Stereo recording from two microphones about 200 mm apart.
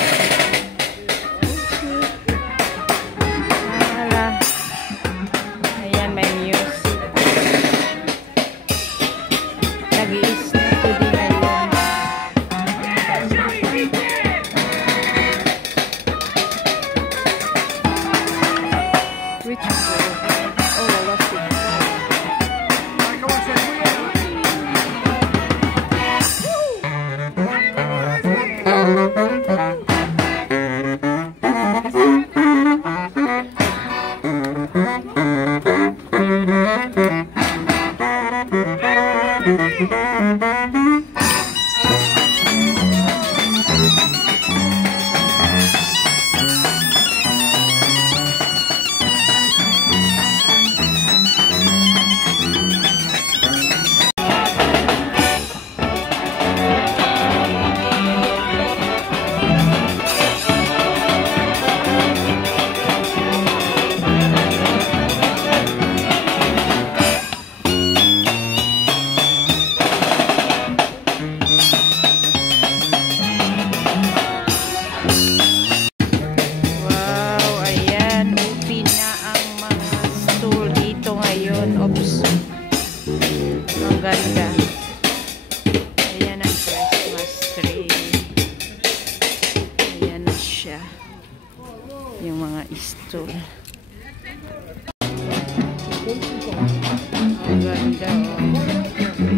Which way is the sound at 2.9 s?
10° right (ahead or behind).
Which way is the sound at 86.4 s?
55° right (ahead or behind).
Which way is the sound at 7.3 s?
50° right (ahead or behind).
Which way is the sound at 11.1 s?
10° right (ahead or behind).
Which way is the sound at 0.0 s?
55° right (ahead or behind).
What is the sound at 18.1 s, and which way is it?
Music, 15° right (ahead or behind).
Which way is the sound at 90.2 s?
15° right (ahead or behind).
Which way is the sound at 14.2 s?
55° right (ahead or behind).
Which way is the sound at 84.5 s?
55° right (ahead or behind).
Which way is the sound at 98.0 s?
55° right (ahead or behind).